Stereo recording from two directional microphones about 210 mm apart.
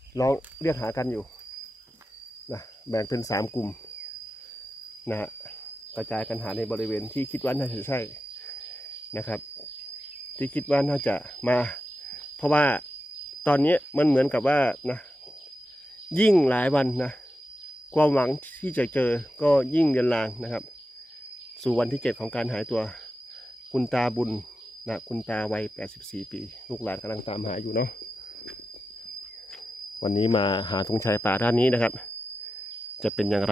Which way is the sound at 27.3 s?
35° left (ahead or behind).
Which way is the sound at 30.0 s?
25° left (ahead or behind).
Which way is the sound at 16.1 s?
5° left (ahead or behind).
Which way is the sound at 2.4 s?
15° left (ahead or behind).